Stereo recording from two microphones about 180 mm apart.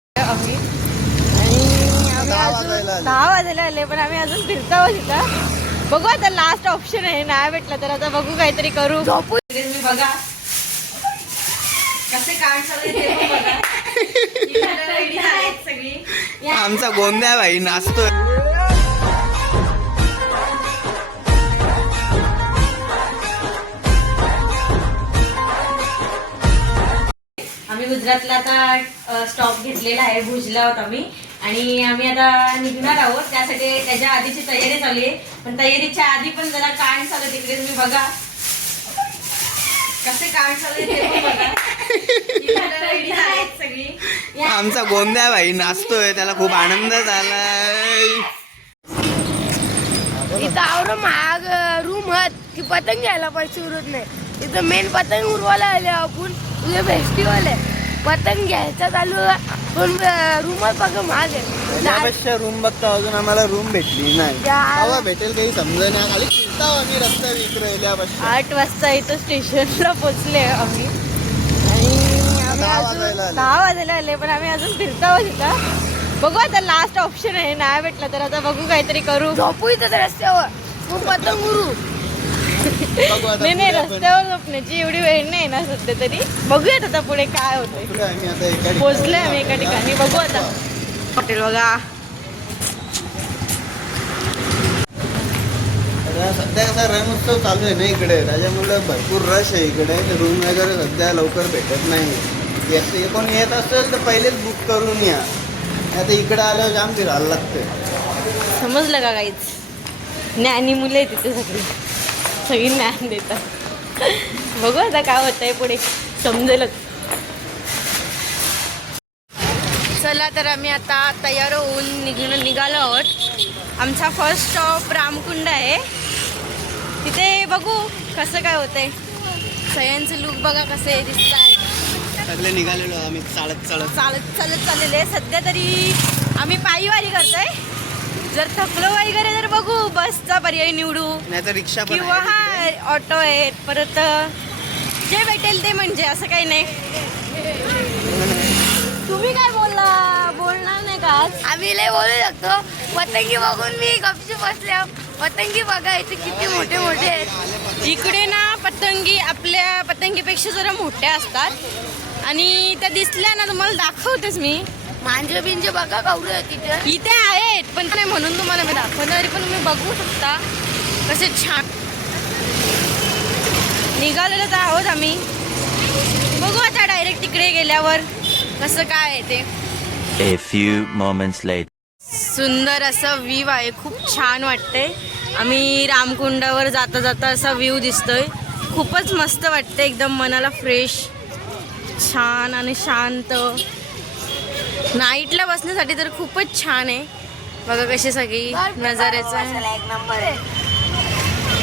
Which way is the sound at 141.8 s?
10° right (ahead or behind).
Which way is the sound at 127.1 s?
5° right (ahead or behind).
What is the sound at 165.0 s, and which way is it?
Speech, 10° left (ahead or behind).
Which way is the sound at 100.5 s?
20° left (ahead or behind).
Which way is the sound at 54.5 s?
5° left (ahead or behind).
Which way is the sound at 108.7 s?
5° right (ahead or behind).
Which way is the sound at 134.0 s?
25° right (ahead or behind).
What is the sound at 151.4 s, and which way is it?
Speech, 5° right (ahead or behind).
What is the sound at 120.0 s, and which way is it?
Speech, 5° right (ahead or behind).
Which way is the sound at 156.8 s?
10° left (ahead or behind).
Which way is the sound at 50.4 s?
5° left (ahead or behind).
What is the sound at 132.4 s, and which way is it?
Speech, 40° left (ahead or behind).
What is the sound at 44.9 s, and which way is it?
Speech, 15° left (ahead or behind).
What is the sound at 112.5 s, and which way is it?
Speech, centre (ahead or behind).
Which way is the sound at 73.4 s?
10° right (ahead or behind).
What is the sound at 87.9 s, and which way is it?
Speech, 15° left (ahead or behind).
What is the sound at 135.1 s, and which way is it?
Speech, 10° right (ahead or behind).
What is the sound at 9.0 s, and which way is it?
Speech, 15° left (ahead or behind).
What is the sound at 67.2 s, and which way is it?
Vehicle, 30° left (ahead or behind).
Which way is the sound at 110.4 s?
5° left (ahead or behind).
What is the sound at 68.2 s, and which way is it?
Speech, 5° right (ahead or behind).